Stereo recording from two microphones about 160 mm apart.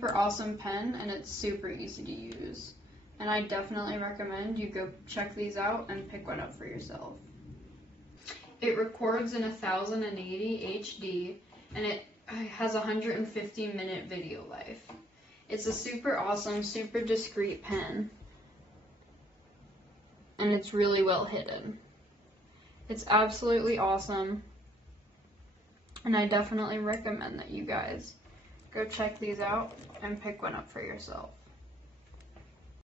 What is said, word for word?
super awesome pen, and it's super easy to use. And I definitely recommend you go check these out and pick one up for yourself. It records in ten eighty H D, and it has a one hundred fifty minute video life. It's a super awesome, super discreet pen, and it's really well hidden. It's absolutely awesome, and I definitely recommend that you guys go check these out and pick one up for yourself.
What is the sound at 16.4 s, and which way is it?
A woman's voice, centre (ahead or behind).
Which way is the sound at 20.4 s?
30° right (ahead or behind).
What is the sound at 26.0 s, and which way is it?
Speech, 25° right (ahead or behind).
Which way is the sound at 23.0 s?
30° right (ahead or behind).